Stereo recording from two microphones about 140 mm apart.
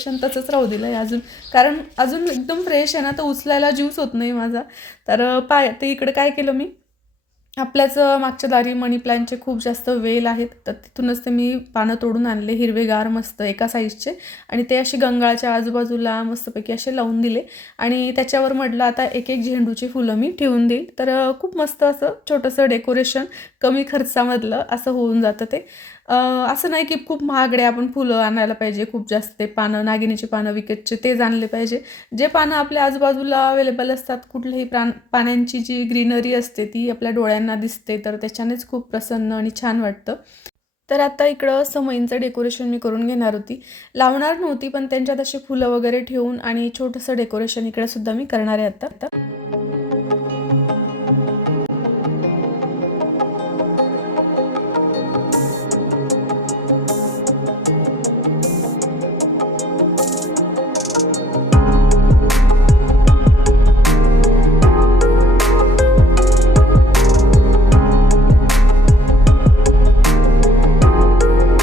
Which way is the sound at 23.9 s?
15° left (ahead or behind).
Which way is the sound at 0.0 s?
25° left (ahead or behind).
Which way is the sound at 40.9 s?
10° left (ahead or behind).